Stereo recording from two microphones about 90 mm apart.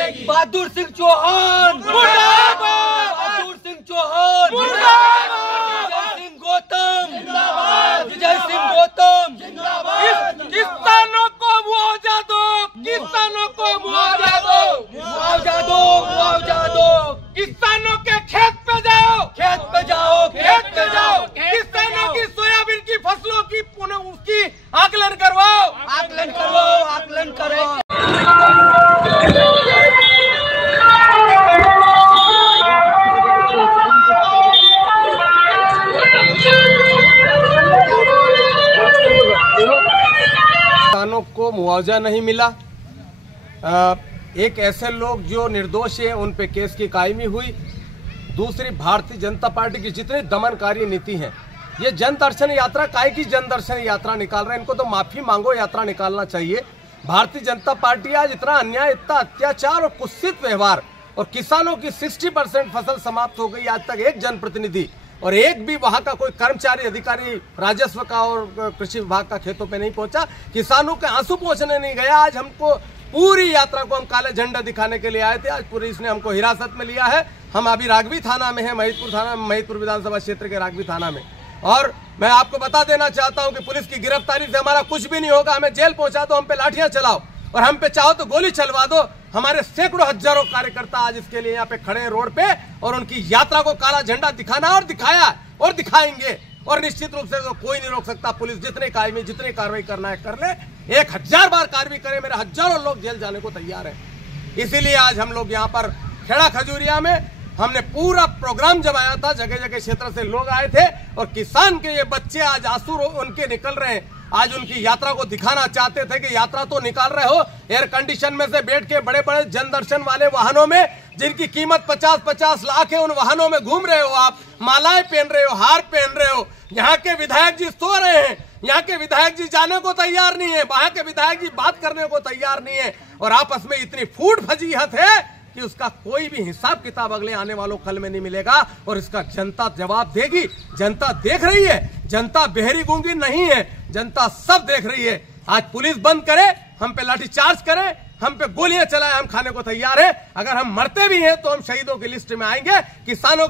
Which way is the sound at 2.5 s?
5° left (ahead or behind).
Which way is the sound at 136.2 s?
15° left (ahead or behind).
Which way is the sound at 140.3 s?
15° left (ahead or behind).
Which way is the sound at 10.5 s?
15° right (ahead or behind).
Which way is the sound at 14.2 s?
40° right (ahead or behind).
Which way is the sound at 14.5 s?
60° right (ahead or behind).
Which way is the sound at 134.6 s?
30° right (ahead or behind).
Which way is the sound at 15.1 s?
15° left (ahead or behind).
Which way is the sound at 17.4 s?
10° right (ahead or behind).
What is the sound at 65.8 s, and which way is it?
A man's voice, 40° right (ahead or behind).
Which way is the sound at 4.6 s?
15° right (ahead or behind).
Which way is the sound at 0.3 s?
5° left (ahead or behind).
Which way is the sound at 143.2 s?
35° right (ahead or behind).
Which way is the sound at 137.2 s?
30° right (ahead or behind).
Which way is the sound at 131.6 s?
35° right (ahead or behind).